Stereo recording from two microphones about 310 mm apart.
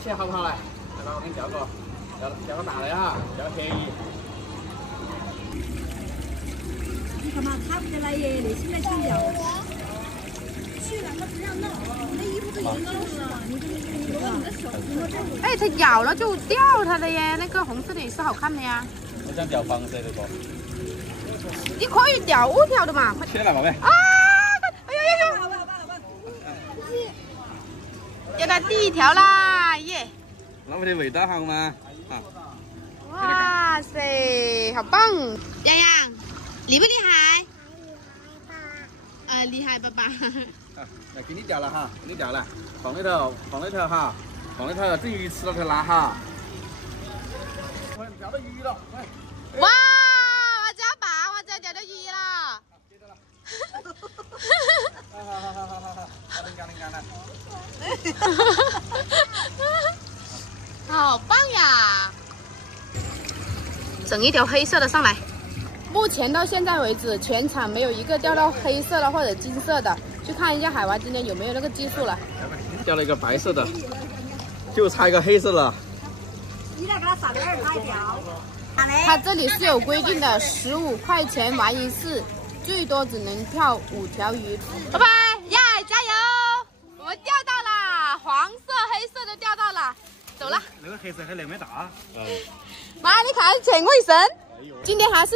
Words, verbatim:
先好不好来？来吧，我给你叫个，叫叫个大的哈，叫黑姨。你干嘛？他不得来耶？那现在请假。去了，他不让弄，你的衣服都已经弄了，你这个衣服，你的手，哎，他咬了就掉它的耶，那个红色的也是好看的呀。我想调黄色的不？你可以调五条的嘛，快起来，宝贝。啊！哎呦呦呦！好吧好吧好吧。给他第一条啦，耶！那我的味道好吗？啊！哇塞，好棒！洋洋，厉不厉害？呃，厉害，爸爸。啊，来给你钓了哈，给你钓了，放里头，放里头哈，放里头，等鱼吃了才拿哈。我钓到鱼了，来。哇！我叫爸，我这钓到鱼了。接着了。好好好好好好，好灵感灵感了。好棒呀！整一条黑色的上来。目前到现在为止，全场没有一个钓到黑色的或者金色的。去看一下海娃今天有没有那个技术了。钓了一个白色的，就差一个黑色了。你再给他撒点二拍条。它这里是有规定的，十五块钱玩一次，最多只能钓五条鱼。拜拜，耶，加油！我们钓到了，黄色、黑色都钓到了，走了。那个黑色还那么大。嗯。妈，你看前我一身。今天还是。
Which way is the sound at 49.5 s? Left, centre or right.
Centre.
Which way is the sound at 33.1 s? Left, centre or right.
Centre.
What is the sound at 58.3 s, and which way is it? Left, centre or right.
Speech, centre.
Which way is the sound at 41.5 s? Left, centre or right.
Centre.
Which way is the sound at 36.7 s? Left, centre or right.
Left.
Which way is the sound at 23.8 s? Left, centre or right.
Centre.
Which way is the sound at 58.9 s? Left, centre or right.
Centre.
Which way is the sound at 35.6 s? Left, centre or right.
Left.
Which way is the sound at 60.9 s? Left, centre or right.
Centre.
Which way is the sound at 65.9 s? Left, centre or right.
Centre.